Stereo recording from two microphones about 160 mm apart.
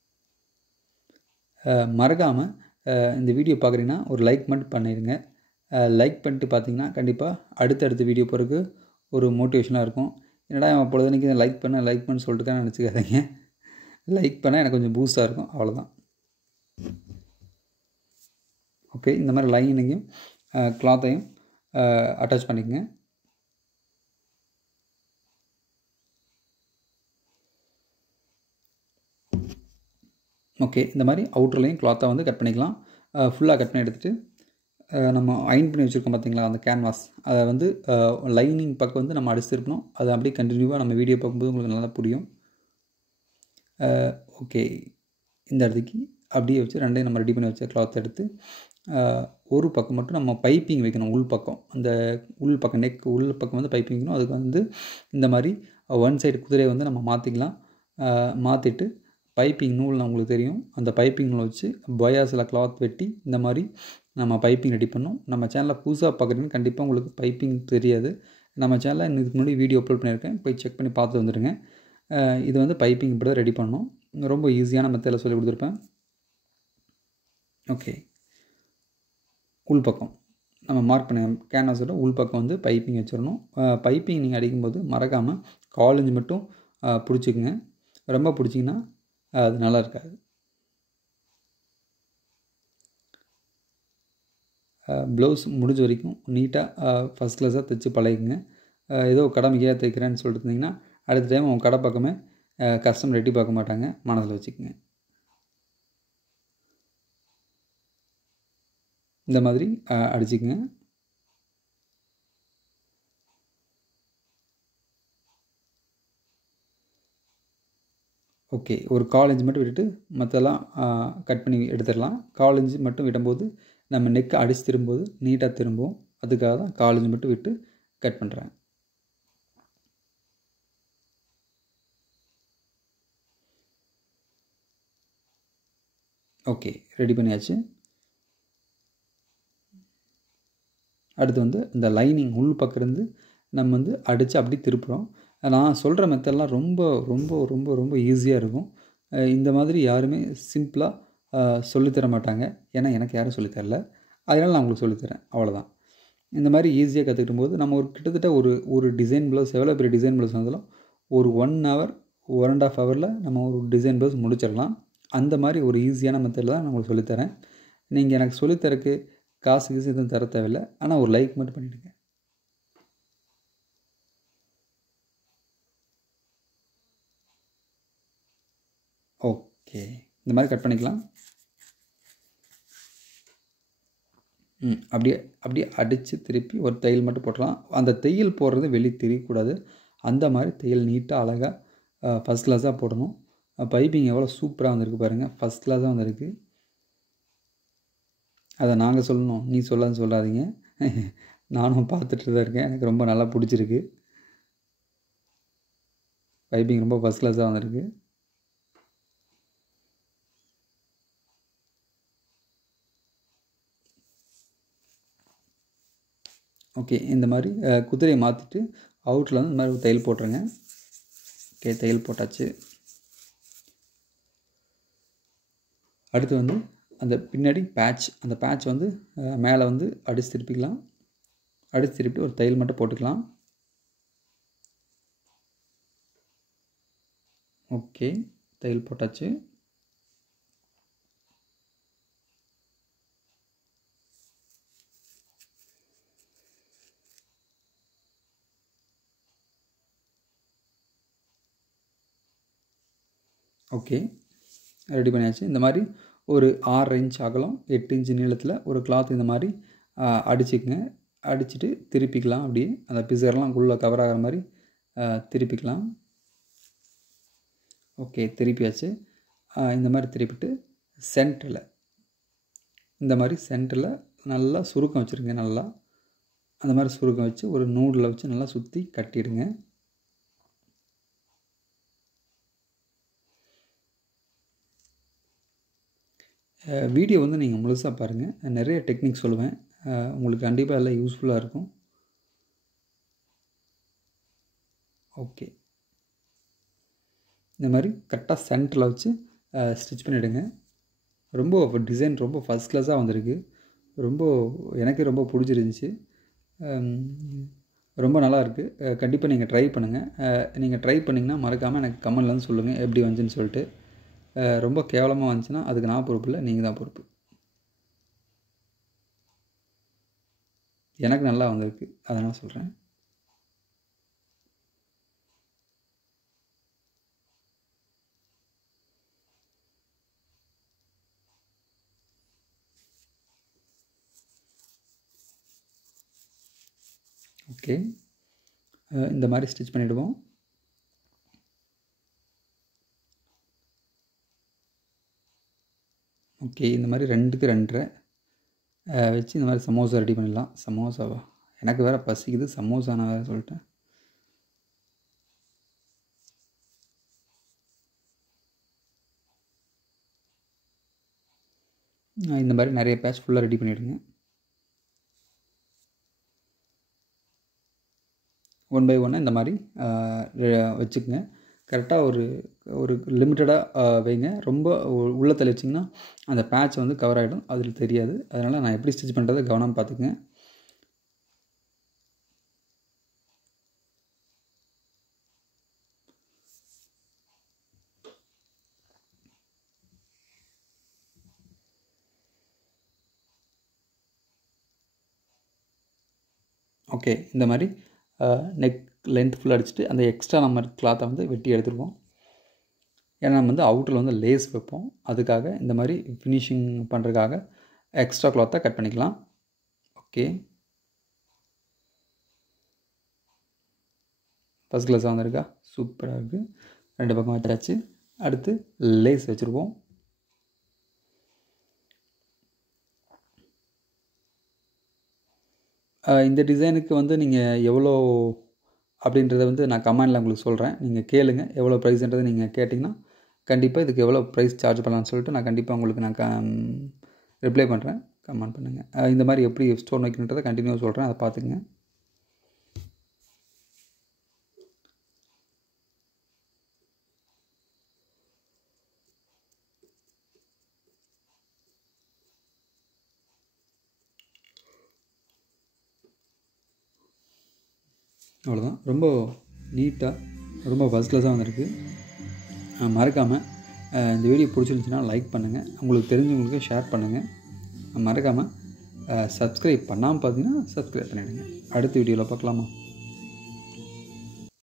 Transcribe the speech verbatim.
மறக்காமல் இந்த வீடியோ பார்க்குறீங்கன்னா ஒரு லைக் மட்டும் பண்ணிடுங்க. லைக் பண்ணிட்டு பார்த்தீங்கன்னா கண்டிப்பாக அடுத்தடுத்த வீடியோ போகிறதுக்கு ஒரு மோட்டிவேஷனாக இருக்கும். என்னடா அவன் பொழுதுனைக்கு லைக் பண்ண லைக் பண்ண சொல்லிட்டு நினச்சிக்காதீங்க. லைக் பண்ணால் எனக்கு கொஞ்சம் பூஸ்டாக இருக்கும், அவ்வளோதான். ஓகே, இந்த மாதிரி லைனிங்கையும் கிளாத்தையும் அட்டாச் பண்ணிக்கங்க. ஓகே, இந்த மாதிரி அவுட்டர்லையும் கிளாத்தை வந்து கட் பண்ணிக்கலாம். ஃபுல்லாக கட் பண்ணி எடுத்துகிட்டு நம்ம அயன் பண்ணி வச்சுருக்கோம் பார்த்தீங்களா அந்த கேன்வாஸ், அதை வந்து லைனிங் பக்கம் வந்து நம்ம அடிச்சிருக்கணும். அதை அப்படியே கண்டினியூவாக நம்ம வீடியோ பார்க்கும்போது உங்களுக்கு நல்லா புரியும். ஓகே, இந்த இடத்துக்கு அப்படியே வச்சு ரெண்டையும் நம்ம ரெடி பண்ணி வச்ச கிளாத் எடுத்து ஒரு பக்கம் மட்டும் நம்ம பைப்பிங் வைக்கணும். உள் பக்கம், அந்த உள் பக்கம் நெக் உள் பக்கம் வந்து பைப்பிங் வைக்கணும். அதுக்கு வந்து இந்த மாதிரி ஒன் சைடு குதிரையை வந்து நம்ம மாற்றிக்கலாம். மாற்றிட்டு பைப்பிங் நூல் உங்களுக்கு தெரியும், அந்த பைப்பிங் நூலை வச்சு பயாஸில் கிளாத் வெட்டி இந்த மாதிரி நம்ம பைப்பிங் ரெடி பண்ணோம். நம்ம சேனலில் புதுசாக பார்க்குறீங்கன்னு கண்டிப்பாக உங்களுக்கு பைப்பிங் தெரியாது. நம்ம சேனலில் இதுக்கு முன்னாடி வீடியோ அப்லோட் பண்ணியிருக்கேன், போய் செக் பண்ணி பார்த்து வந்துடுங்க. இது வந்து பைப்பிங் இப்படி தான் ரெடி பண்ணோம். ரொம்ப ஈஸியான மெத்தடில் சொல்லி கொடுத்துருப்பேன். ஓகே, உள் பக்கம் நம்ம மார்க் பண்ண கேன்வாஸோட உள் பக்கம் வந்து பைப்பிங் வச்சிடணும். பைப்பிங் நீங்கள் அடிக்கும்போது மறக்காமல் கால் இன்ச் மட்டும் பிடிச்சிக்குங்க. ரொம்ப பிடிச்சிங்கன்னா அது நல்லா இருக்காது. ப்ளவுஸ் முடிஞ்ச வரைக்கும் நீட்டாக ஃபஸ்ட் கிளாஸாக தைச்சி பழகிங்க. ஏதோ கடமையாக தைக்கிறேன்னு சொல்லிட்டு இருந்தீங்கன்னா அடுத்த டைம் அவங்க கடை பக்கமே கஸ்டமர் ரெட்டி பார்க்க மாட்டாங்க, மனசில் வச்சுக்கோங்க. இந்த மாதிரி அடிச்சுக்கங்க. ஓகே, ஒரு கால் இன்ச்சு மட்டும் விட்டுட்டு மற்றெல்லாம் கட் பண்ணி எடுத்துடலாம். கால் இன்ச்சு மட்டும் விடும்போது நம்ம நெக்கை அடித்து திரும்பும்போது நீட்டாக திரும்பும். அதுக்காக தான் கால் இன்ச்சு மட்டும் விட்டு கட் பண்ணுறேன். ஓகே, ரெடி பண்ணியாச்சு. அடுத்து வந்து இந்த லைனிங் உள் பக்கம் இருந்து நம்ம வந்து அடித்து அப்படி திருப்புறோம். நான் சொல்கிற மெத்தட்லாம் ரொம்ப ரொம்ப ரொம்ப ரொம்ப ஈஸியாக இருக்கும். இந்த மாதிரி யாருமே சிம்பிளாக சொல்லித்தர மாட்டாங்க, ஏன்னா எனக்கு யாரும் சொல்லித்தரல. அதனால் நான் உங்களுக்கு சொல்லித்தரேன், அவ்வளோதான். இந்த மாதிரி ஈஸியாக கற்றுக்கிட்டும் போது நம்ம ஒரு கிட்டத்தட்ட ஒரு ஒரு டிசைன் ப்ளவுஸ், எவ்வளோ பெரிய டிசைன் ப்ளவுஸ் வந்தாலும் ஒரு one hour one and half ஹவரில் நம்ம ஒரு டிசைன் ப்ளவுஸ் முடிச்சிடலாம். அந்த மாதிரி ஒரு ஈஸியான மெத்தடில் தான் நான் உங்களுக்கு சொல்லித்தரேன். நீங்கள் எனக்கு சொல்லித்தரக்கு காசு கீசு எதுவும் தர தேவையில்லை, ஆனால் ஒரு லைக் மட்டும் பண்ணிவிடுங்க. ஓகே, இந்த மாதிரி கட் பண்ணிக்கலாம். ம் அப்படியே அப்படியே அடித்து திருப்பி ஒரு தையல் மட்டும் போட்டலாம். அந்த தையல் போடுறது வெளியே தெரியக்கூடாது. அந்த மாதிரி தையல் நீட்டாக அழகாக ஃபஸ்ட் கிளாஸாக போடணும். பைப்பிங் எவ்வளோ சூப்பராக வந்திருக்கு பாருங்கள், ஃபஸ்ட் கிளாஸாக வந்திருக்கு. அதை நாங்கள் சொல்லணும், நீ சொல்லான்னு சொல்லாதீங்க. நானும் பார்த்துட்டு தான் இருக்கேன், எனக்கு ரொம்ப நல்லா பிடிச்சிருக்கு. பைப்பிங் ரொம்ப ஃபஸ்ட் கிளாஸாக வந்திருக்கு. ஓகே, இந்த மாதிரி குதிரையை மாற்றிட்டு அவுட்டில் வந்து இந்த மாதிரி தையல் போட்டுருங்க. ஓகே, தையல் போட்டாச்சு. அடுத்து வந்து அந்த பின்னாடி பேட்ச், அந்த பேட்ச் வந்து மேலே வந்து அடித்து திருப்பிக்கலாம். அடித்து திருப்பி ஒரு தையல் மட்டும் போட்டுக்கலாம். ஓகே, தையல் போட்டாச்சு. ஓகே, ரெடி பண்ணியாச்சு. இந்த மாதிரி ஒரு ஆறு இன்ச் அகலம் எட்டு இன்ச்சு நீளத்தில் ஒரு கிளாத் இந்த மாதிரி அடிச்சுக்குங்க. அடிச்சுட்டு திருப்பிக்கலாம். அப்படியே அந்த பிசர்லாம் உள்ளே கவர் ஆகிற மாதிரி திருப்பிக்கலாம். ஓகே, திருப்பியாச்சு. இந்த மாதிரி திருப்பிட்டு சென்டரில் இந்த மாதிரி சென்டரில் நல்லா சுருக்கம் வச்சுருங்க. நல்லா அந்த மாதிரி சுருக்கம் வச்சு ஒரு நூலில் வச்சு நல்லா சுற்றி கட்டிடுங்க. வீடியோ வந்து நீங்கள் முழுசாக பாருங்கள். நிறைய டெக்னிக் சொல்லுவேன், உங்களுக்கு கண்டிப்பாக எல்லாம் யூஸ்ஃபுல்லாக இருக்கும். ஓகே, இந்த மாதிரி கரெக்டாக சென்டரில் வச்சு ஸ்டிச் பண்ணிவிடுங்க. ரொம்ப டிசைன் ரொம்ப ஃபஸ்ட் கிளாஸாக வந்திருக்கு. ரொம்ப எனக்கே ரொம்ப பிடிச்சிருந்துச்சி. ரொம்ப நல்லா இருக்குது. கண்டிப்பாக நீங்கள் ட்ரை பண்ணுங்கள். நீங்கள் ட்ரை பண்ணிங்கன்னா மறக்காமல் எனக்கு கமெண்ட்ல வந்து சொல்லுங்கள் எப்படி வந்துச்சுன்னு சொல்லிட்டு. ரொம்ப கேவலமாக வந்துச்சுன்னா அதுக்கு நான் பொறுப்பு இல்லை, நீங்கள் தான் பொறுப்பு. எனக்கு நல்லா வந்திருக்கு, அதனால் சொல்கிறேன். ஓகே, இந்த மாதிரி ஸ்டிச் பண்ணிவிடுவோம். ஓகே, இந்த மாதிரி ரெண்டுக்கு ரெண்டரை வச்சு இந்த மாதிரி சமோசா ரெடி பண்ணிடலாம். சமோசாவா, எனக்கு வேறு பசிக்குது, சமோசா நான் வேறு சொல்லிட்டேன். இந்த மாதிரி நிறைய பேட்ச் ஃபுல்லாக ரெடி பண்ணிவிடுங்க. ஒன் பை ஒன்னாக இந்த மாதிரி வச்சுக்கோங்க. கரெக்டாக ஒரு ஒரு லிமிட்டடாக வைங்க. ரொம்ப உள்ளே தள்ளி வச்சிங்கன்னா அந்த பேட்ச் வந்து கவர் ஆகிடும், அதில் தெரியாது. அதனால் நான் எப்படி ஸ்டிச் பண்ணுறதை கவனம் பார்த்துக்குங்க. ஓகே, இந்த மாதிரி நெக் லென்த் ஃபுல்லாக அடிச்சுட்டு அந்த எக்ஸ்ட்ரா நம்ம கிளாத்தை வந்து வெட்டி எடுத்துருவோம். ஏன்னா நம்ம வந்து அவுட்டரில் வந்து லேஸ் வைப்போம், அதுக்காக இந்த மாதிரி ஃபினிஷிங் பண்ணுறதுக்காக எக்ஸ்ட்ரா கிளாத்தை கட் பண்ணிக்கலாம். ஓகே, ஃபஸ்ட் கிளாஸாக வந்திருக்கா, சூப்பராக இருக்குது. ரெண்டு பக்கம் வச்சாச்சு. அடுத்து லேஸ் வச்சுருவோம். இந்த டிசைனுக்கு வந்து நீங்கள் எவ்வளோ அப்படின்றத வந்து நான் கமெண்டில் உங்களுக்கு சொல்கிறேன். நீங்கள் கேளுங்க எவ்வளோ ப்ரைஸ்ன்றதை. நீங்கள் கேட்டிங்கன்னா கண்டிப்பாக இதுக்கு எவ்வளோ ப்ரைஸ் சார்ஜ் பண்ணலான்னு சொல்லிட்டு நான் கண்டிப்பாக உங்களுக்கு நான் க ரிப்ளை பண்ணுறேன். கமெண்ட் பண்ணுங்கள். இந்த மாதிரி எப்படி ஸ்டோன் வைக்கணுன்றதை கண்டினியூவாக சொல்கிறேன், அதை பார்த்துக்குங்க. அவ்வளோதான். ரொம்ப நீட்டாக ரொம்ப ஃபஸ்ட் கிளாஸாக வந்திருக்கு. மறக்காமல் இந்த வீடியோ பிடிச்சிருந்துச்சின்னா லைக் பண்ணுங்கள், உங்களுக்கு தெரிஞ்சவங்களுக்கு ஷேர் பண்ணுங்கள். மறக்காமல் சப்ஸ்கிரைப் பண்ணாமல் பார்த்தீங்கன்னா சப்ஸ்கிரைப் பண்ணிவிடுங்க. அடுத்த வீடியோவில் பார்க்கலாமா?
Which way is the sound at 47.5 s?
35° right (ahead or behind).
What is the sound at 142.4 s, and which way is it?
Speech, 35° right (ahead or behind).